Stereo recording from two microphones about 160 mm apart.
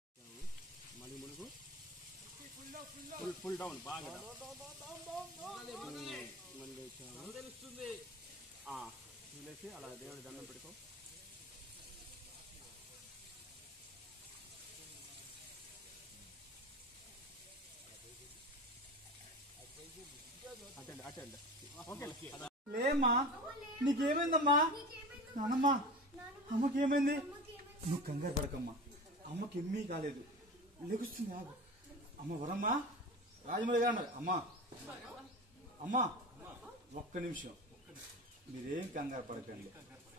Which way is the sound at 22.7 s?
60° right (ahead or behind).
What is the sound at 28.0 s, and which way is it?
Speech, 70° right (ahead or behind).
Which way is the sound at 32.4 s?
55° right (ahead or behind).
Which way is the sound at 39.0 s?
55° right (ahead or behind).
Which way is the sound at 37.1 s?
55° right (ahead or behind).